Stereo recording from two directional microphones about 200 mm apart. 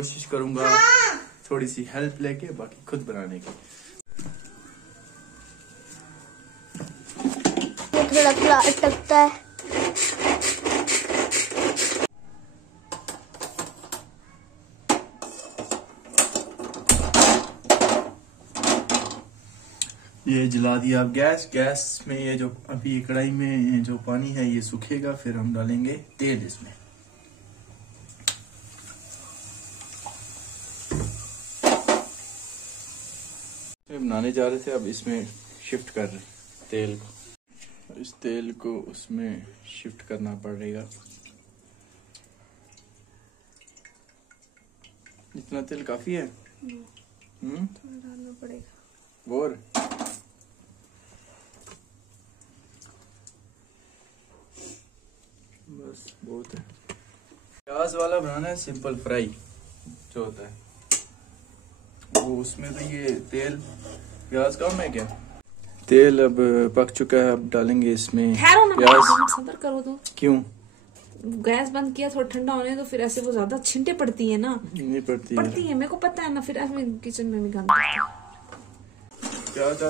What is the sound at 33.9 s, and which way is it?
Speech, 5° right (ahead or behind).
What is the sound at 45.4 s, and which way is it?
A man's voice, centre (ahead or behind).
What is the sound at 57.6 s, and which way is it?
A man's voice, 5° left (ahead or behind).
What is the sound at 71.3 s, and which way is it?
A woman's voice, 55° right (ahead or behind).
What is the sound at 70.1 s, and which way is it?
Speech, 30° right (ahead or behind).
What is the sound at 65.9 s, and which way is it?
Speech, 40° right (ahead or behind).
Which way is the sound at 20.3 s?
45° left (ahead or behind).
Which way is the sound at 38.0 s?
5° right (ahead or behind).